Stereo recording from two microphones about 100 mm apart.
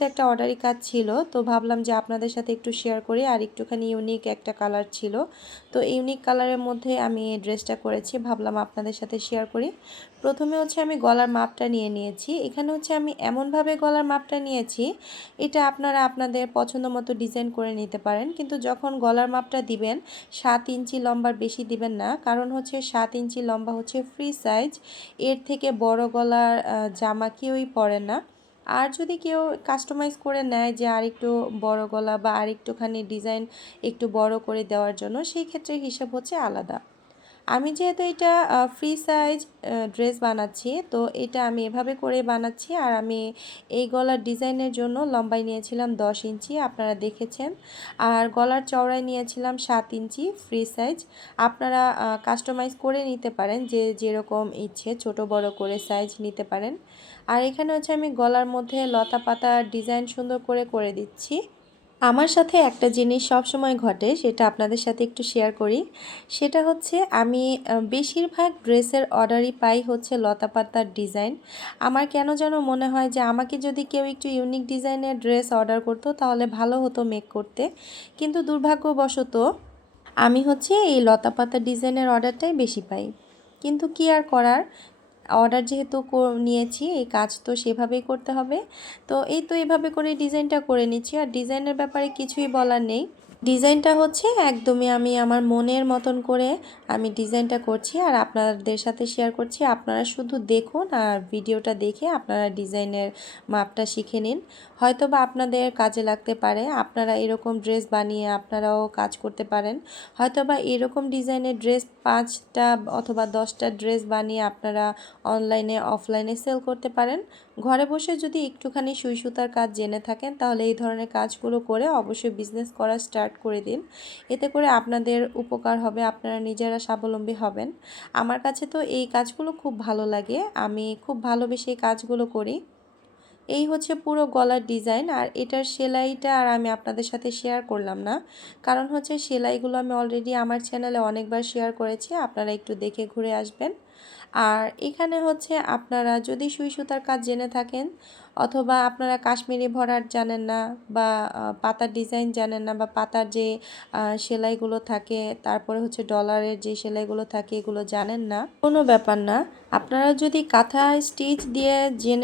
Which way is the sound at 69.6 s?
55° left (ahead or behind).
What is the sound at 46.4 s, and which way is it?
Speech, 55° left (ahead or behind).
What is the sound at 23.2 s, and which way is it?
Speech, 50° left (ahead or behind).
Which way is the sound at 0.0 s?
50° left (ahead or behind).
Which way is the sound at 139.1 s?
55° left (ahead or behind).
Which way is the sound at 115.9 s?
55° left (ahead or behind).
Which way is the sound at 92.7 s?
55° left (ahead or behind).